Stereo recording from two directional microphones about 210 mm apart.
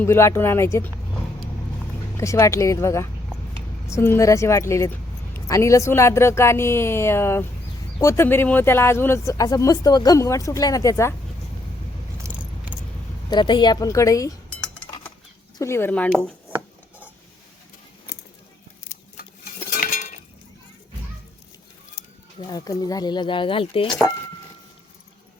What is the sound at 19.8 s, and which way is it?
Music, 40° left (ahead or behind).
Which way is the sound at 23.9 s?
Centre (ahead or behind).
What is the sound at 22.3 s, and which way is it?
Speech, 20° left (ahead or behind).